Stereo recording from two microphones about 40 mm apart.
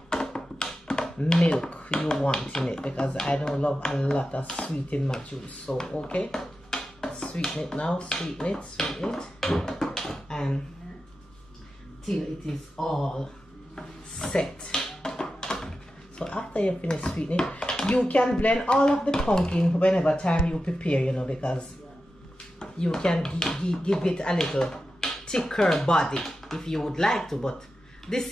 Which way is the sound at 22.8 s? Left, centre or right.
Centre.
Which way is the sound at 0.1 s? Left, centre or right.
Centre.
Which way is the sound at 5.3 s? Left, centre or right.
Centre.